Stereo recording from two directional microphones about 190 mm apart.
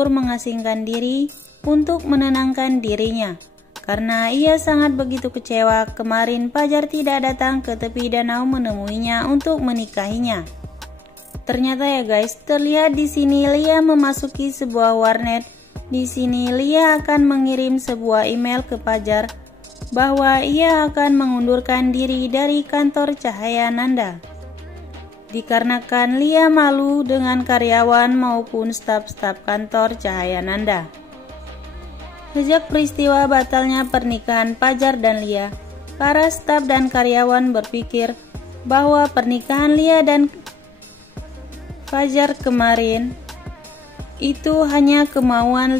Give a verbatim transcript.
mengasingkan diri untuk menenangkan dirinya, karena ia sangat begitu kecewa kemarin Fajar tidak datang ke tepi danau menemuinya untuk menikahinya. Ternyata ya guys, terlihat di sini Lia memasuki sebuah warnet. Di sini Lia akan mengirim sebuah email ke Fajar bahwa ia akan mengundurkan diri dari kantor Cahaya Nanda. Dikarenakan Lia malu dengan karyawan maupun staf-staf kantor Cahaya Nanda. Sejak peristiwa batalnya pernikahan Fajar dan Lia, para staf dan karyawan berpikir bahwa pernikahan Lia dan Fajar kemarin itu hanya kemauan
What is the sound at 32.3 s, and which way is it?
A woman's voice, 20° left (ahead or behind).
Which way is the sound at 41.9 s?
20° left (ahead or behind).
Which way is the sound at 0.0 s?
15° left (ahead or behind).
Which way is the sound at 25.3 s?
15° left (ahead or behind).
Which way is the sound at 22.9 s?
15° left (ahead or behind).